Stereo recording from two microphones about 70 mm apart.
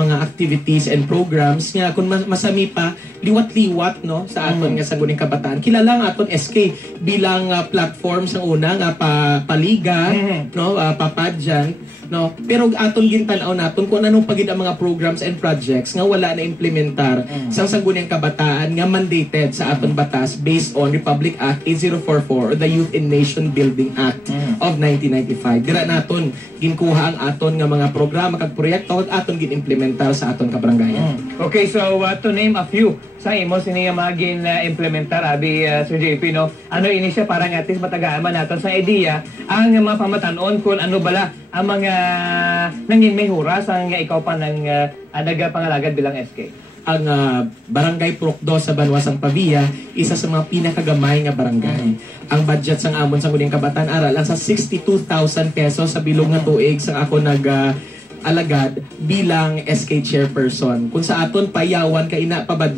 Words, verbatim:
mga activities and programs nga kung masami pa liwat-liwat no sa aton mm. nga Sangguniang Kabataan. Kilala ang aton S K bilang uh, platform sa una nga pa, paliga mm. no uh, papadyan no pero aton gintan-aw naton kung anong pagid ang mga programs and projects nga wala na implementar mm. sa Sangguniang Kabataan nga mandated sa aton batas based on Republic Act eighty forty-four or the Youth and Nation Building Act mm. of nineteen ninety-five. Dira naton ginkuha ang aton nga mga programa kag proyekto kag aton gin-implementar sa aton kabarangayan. Mm. Okay, so uh, to name a few sa imo siniya magin uh, implementar abi uh, Sir J P no. Ano ini siya para nga at least matagaan man naton sa idea ang mga pamatan-on kung ano bala ang mga nangin may huras ang ikaw pa ng uh, nagapangalagad bilang S K. Ang uh, Barangay Purokdo sa Banwasang Pavia, isa sa mga pinakagamay nga barangay. Ang budget sang amon Sangguniang Kabataan aral lang sa sixty-two thousand pesos sa bilog nga tuig sang ako nag uh, alagad bilang S K chairperson. Kung sa aton payawan ka ina pa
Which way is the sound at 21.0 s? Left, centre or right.
Right.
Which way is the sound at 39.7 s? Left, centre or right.
Left.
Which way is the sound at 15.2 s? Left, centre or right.
Right.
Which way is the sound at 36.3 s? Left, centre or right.
Left.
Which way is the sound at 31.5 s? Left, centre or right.
Right.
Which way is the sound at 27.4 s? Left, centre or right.
Left.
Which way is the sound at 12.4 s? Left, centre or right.
Right.